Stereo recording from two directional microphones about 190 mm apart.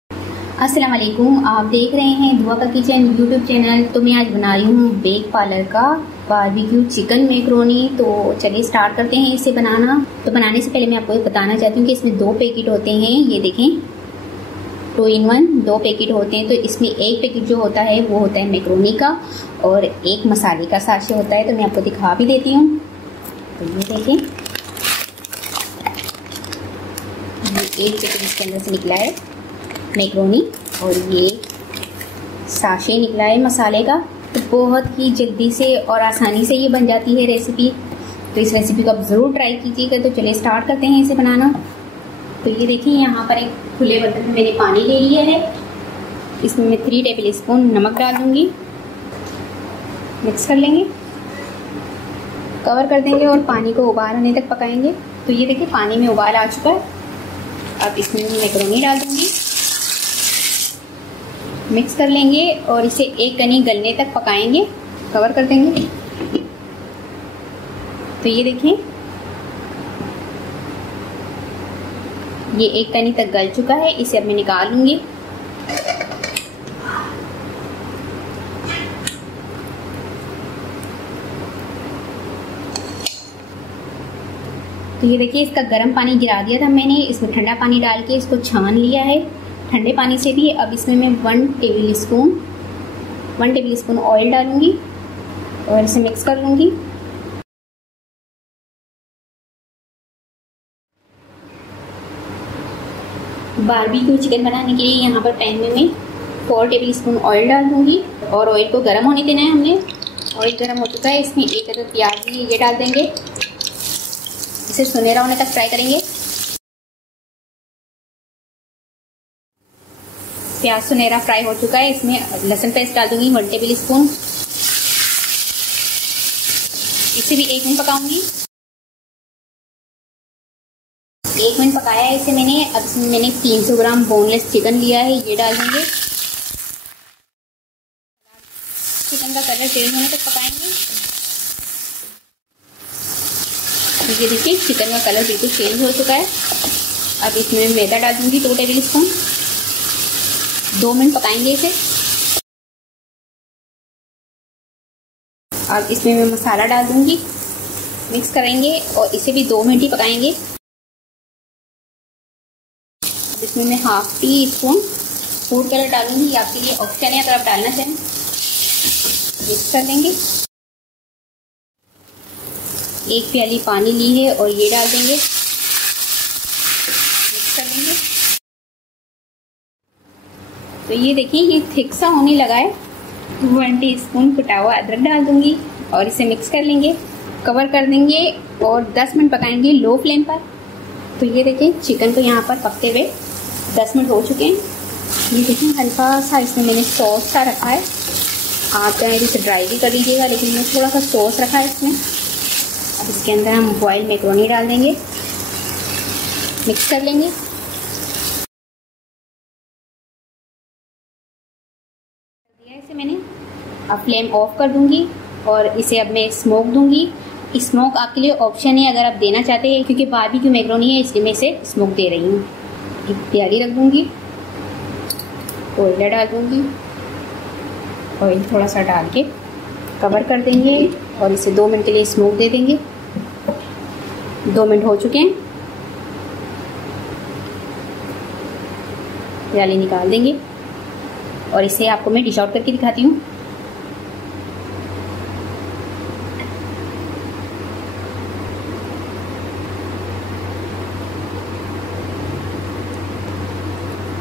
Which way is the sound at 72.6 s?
20° left (ahead or behind).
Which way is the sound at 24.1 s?
20° left (ahead or behind).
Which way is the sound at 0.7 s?
15° left (ahead or behind).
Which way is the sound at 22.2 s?
15° left (ahead or behind).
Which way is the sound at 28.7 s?
15° left (ahead or behind).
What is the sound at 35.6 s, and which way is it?
A woman's voice, 25° left (ahead or behind).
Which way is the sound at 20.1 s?
20° left (ahead or behind).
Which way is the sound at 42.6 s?
15° left (ahead or behind).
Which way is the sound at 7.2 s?
15° left (ahead or behind).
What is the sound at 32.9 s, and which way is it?
A woman's voice, 15° left (ahead or behind).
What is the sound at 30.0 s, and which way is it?
A woman's voice, 15° left (ahead or behind).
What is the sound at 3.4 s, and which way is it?
A woman's voice, 20° left (ahead or behind).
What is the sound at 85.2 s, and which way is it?
A woman's voice, 20° left (ahead or behind).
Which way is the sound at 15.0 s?
25° left (ahead or behind).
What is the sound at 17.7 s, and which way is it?
A woman's voice, 20° left (ahead or behind).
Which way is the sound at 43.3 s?
25° left (ahead or behind).